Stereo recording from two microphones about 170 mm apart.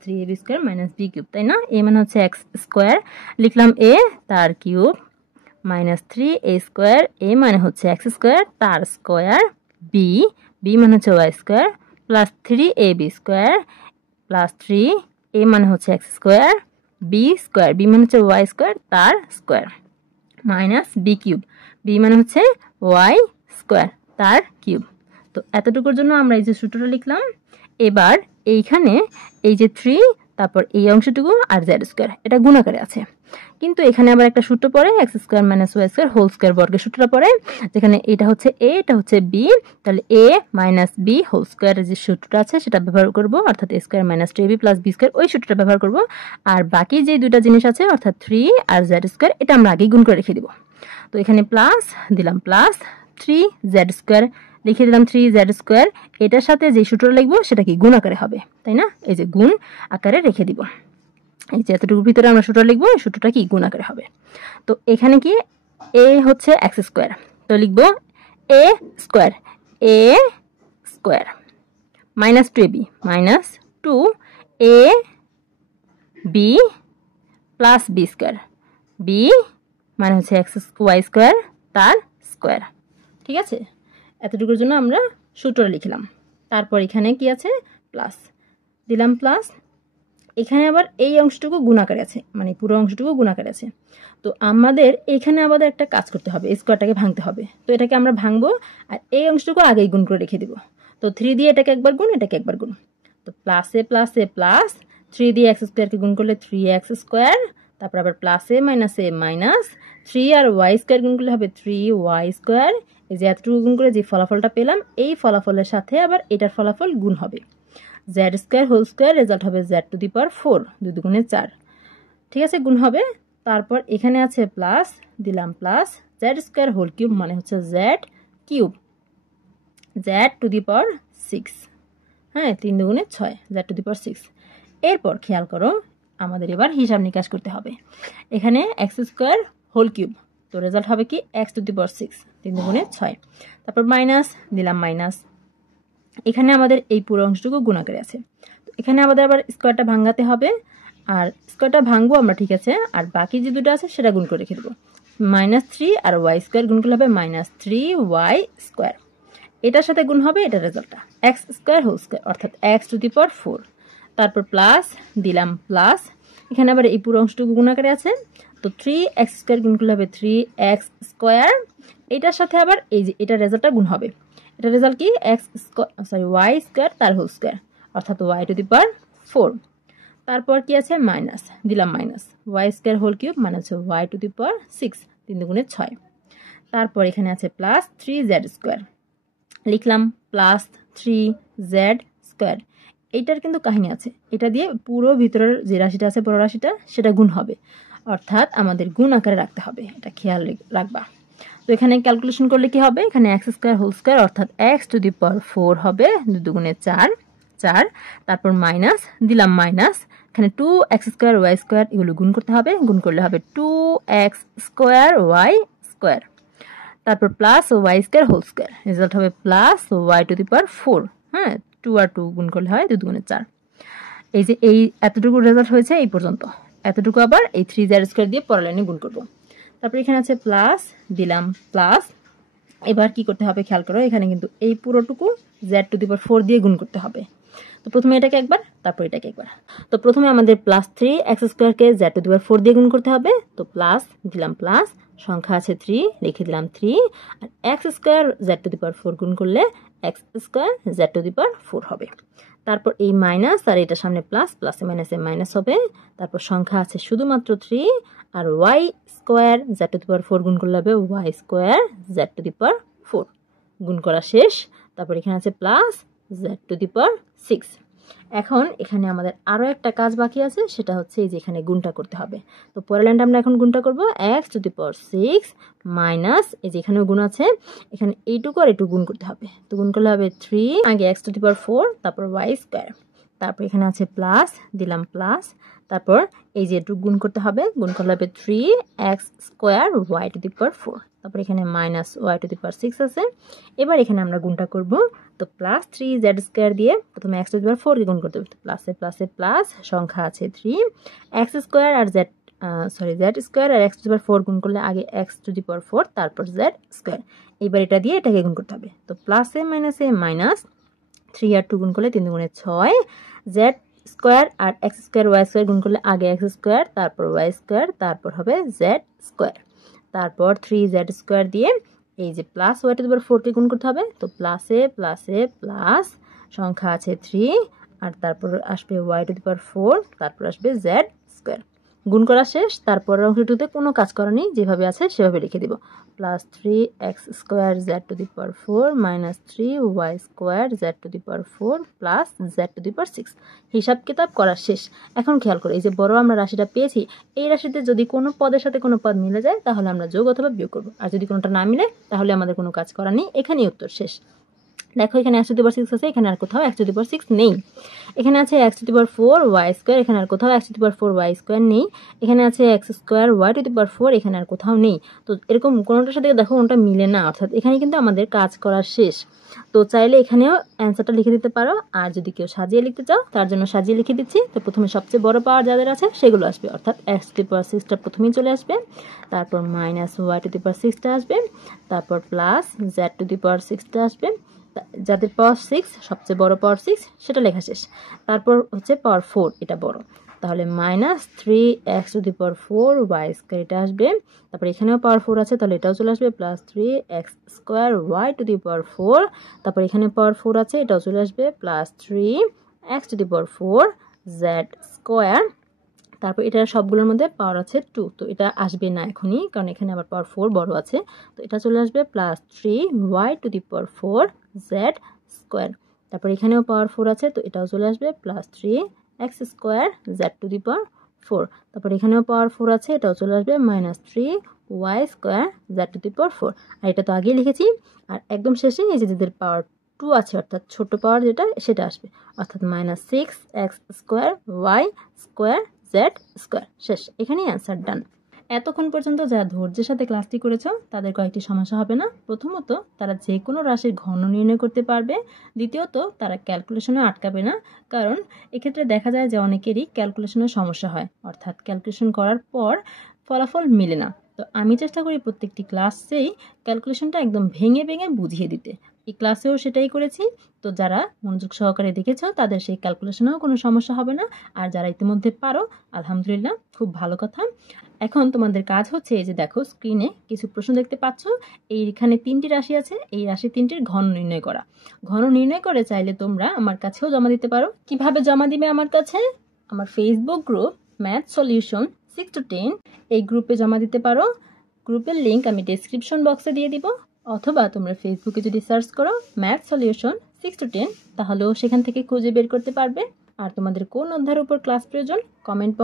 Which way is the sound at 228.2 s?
30° right (ahead or behind).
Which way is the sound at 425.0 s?
30° right (ahead or behind).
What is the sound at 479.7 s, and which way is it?
Speech, 25° right (ahead or behind).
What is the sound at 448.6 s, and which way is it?
Speech, 45° right (ahead or behind).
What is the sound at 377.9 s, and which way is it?
Speech, 35° right (ahead or behind).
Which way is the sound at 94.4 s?
40° right (ahead or behind).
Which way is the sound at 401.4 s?
30° right (ahead or behind).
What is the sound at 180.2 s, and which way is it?
Speech, 45° right (ahead or behind).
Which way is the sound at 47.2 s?
70° right (ahead or behind).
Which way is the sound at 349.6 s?
30° right (ahead or behind).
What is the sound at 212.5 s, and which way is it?
A woman's voice, 65° right (ahead or behind).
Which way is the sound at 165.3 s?
40° right (ahead or behind).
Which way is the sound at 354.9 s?
35° right (ahead or behind).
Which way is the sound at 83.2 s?
30° right (ahead or behind).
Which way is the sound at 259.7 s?
45° right (ahead or behind).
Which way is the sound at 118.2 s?
45° right (ahead or behind).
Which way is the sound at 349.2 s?
20° right (ahead or behind).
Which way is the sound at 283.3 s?
35° right (ahead or behind).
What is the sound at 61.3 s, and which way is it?
Speech, 70° right (ahead or behind).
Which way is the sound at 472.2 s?
35° right (ahead or behind).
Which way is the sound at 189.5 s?
45° right (ahead or behind).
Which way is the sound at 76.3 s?
70° right (ahead or behind).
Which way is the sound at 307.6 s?
30° right (ahead or behind).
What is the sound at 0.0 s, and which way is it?
A woman's voice, 50° right (ahead or behind).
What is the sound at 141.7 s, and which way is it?
Speech, 45° right (ahead or behind).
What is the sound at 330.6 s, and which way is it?
Speech, 35° right (ahead or behind).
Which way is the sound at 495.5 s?
25° right (ahead or behind).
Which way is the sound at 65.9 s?
70° right (ahead or behind).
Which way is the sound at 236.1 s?
45° right (ahead or behind).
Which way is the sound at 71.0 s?
70° right (ahead or behind).